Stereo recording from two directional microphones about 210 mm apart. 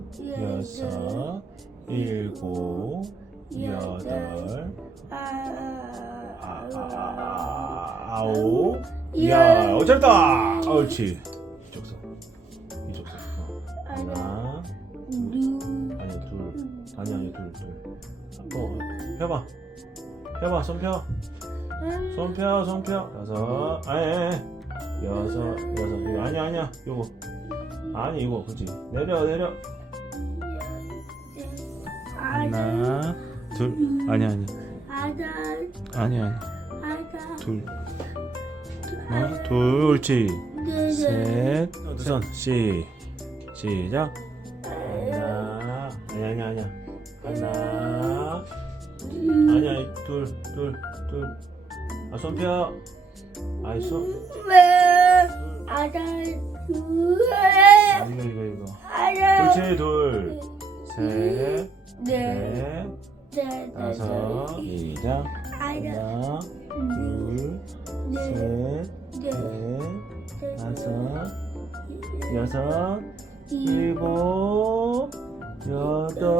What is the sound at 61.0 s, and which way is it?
Music, 10° right (ahead or behind).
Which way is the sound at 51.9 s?
5° right (ahead or behind).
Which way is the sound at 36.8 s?
10° right (ahead or behind).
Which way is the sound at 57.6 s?
5° right (ahead or behind).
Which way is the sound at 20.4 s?
15° right (ahead or behind).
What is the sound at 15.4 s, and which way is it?
Music, centre (ahead or behind).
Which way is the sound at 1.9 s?
10° right (ahead or behind).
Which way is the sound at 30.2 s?
Centre (ahead or behind).